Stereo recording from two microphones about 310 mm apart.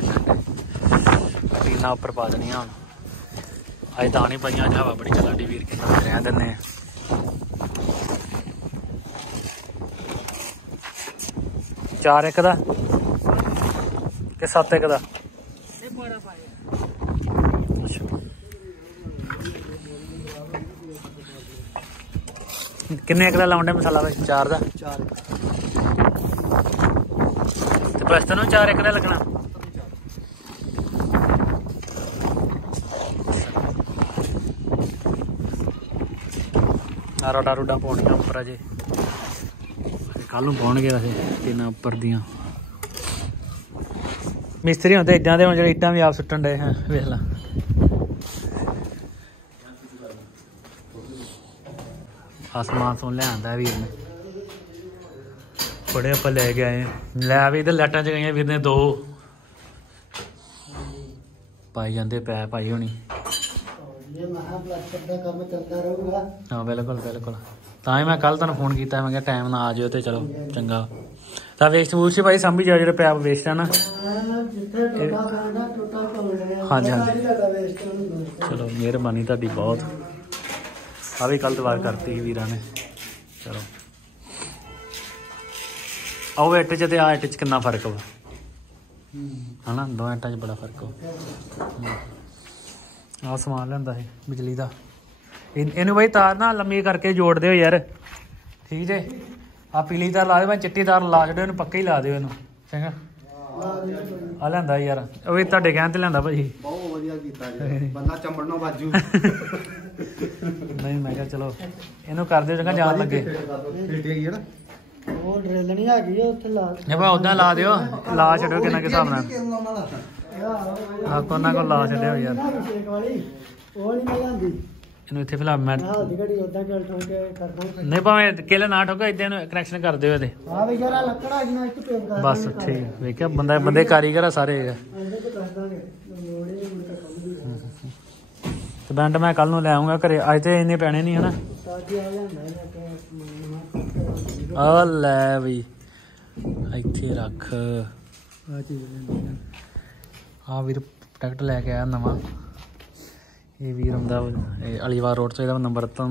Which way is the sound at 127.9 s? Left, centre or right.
Centre.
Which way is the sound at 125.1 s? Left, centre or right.
Centre.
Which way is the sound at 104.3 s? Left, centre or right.
Centre.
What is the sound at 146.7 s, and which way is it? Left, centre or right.
Speech, centre.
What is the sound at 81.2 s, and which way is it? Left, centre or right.
A man's voice, centre.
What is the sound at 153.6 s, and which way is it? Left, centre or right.
Speech, centre.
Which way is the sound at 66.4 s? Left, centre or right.
Centre.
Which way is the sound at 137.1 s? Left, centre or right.
Centre.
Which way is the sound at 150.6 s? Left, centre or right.
Centre.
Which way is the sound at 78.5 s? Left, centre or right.
Centre.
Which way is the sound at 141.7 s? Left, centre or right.
Centre.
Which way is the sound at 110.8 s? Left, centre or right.
Centre.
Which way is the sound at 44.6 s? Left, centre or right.
Centre.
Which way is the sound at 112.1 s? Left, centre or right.
Centre.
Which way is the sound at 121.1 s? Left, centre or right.
Centre.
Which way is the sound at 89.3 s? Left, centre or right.
Centre.